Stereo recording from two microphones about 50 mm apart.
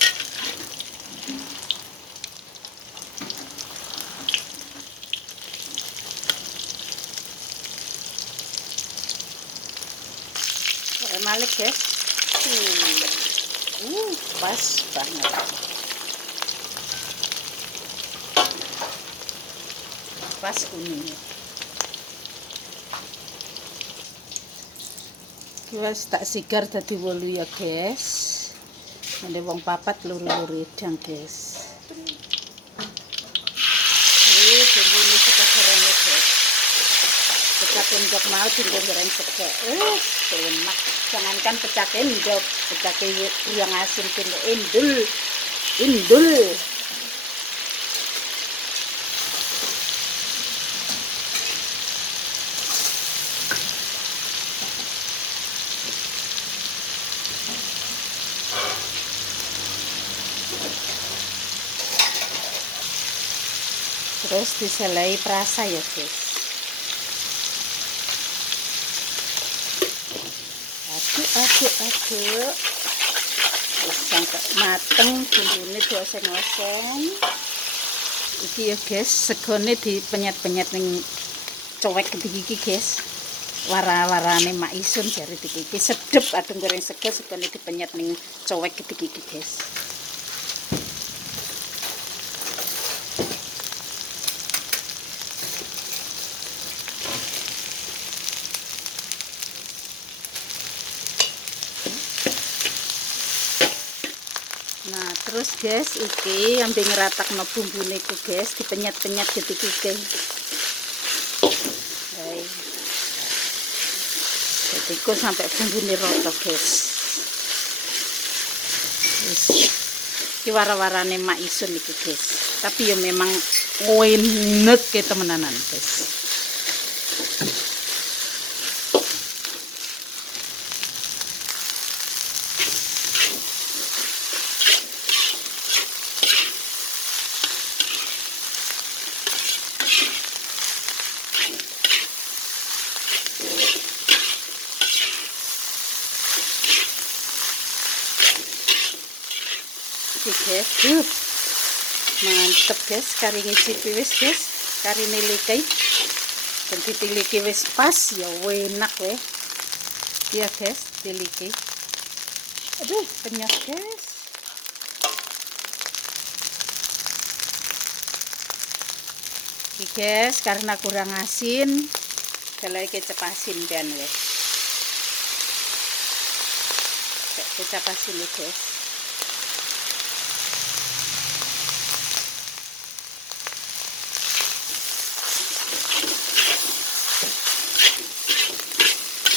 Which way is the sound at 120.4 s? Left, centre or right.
Centre.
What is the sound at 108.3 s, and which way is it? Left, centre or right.
Speech, right.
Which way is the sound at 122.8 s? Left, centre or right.
Centre.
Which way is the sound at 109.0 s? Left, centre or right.
Right.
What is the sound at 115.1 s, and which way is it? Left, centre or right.
Speech, centre.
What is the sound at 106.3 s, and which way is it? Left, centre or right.
Speech, centre.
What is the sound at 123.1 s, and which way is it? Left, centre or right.
Frying, centre.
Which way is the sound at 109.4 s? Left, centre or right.
Centre.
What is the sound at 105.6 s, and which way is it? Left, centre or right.
Speech, right.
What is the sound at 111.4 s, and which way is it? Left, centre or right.
Frying, centre.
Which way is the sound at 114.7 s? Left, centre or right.
Centre.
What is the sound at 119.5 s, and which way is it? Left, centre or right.
Frying, right.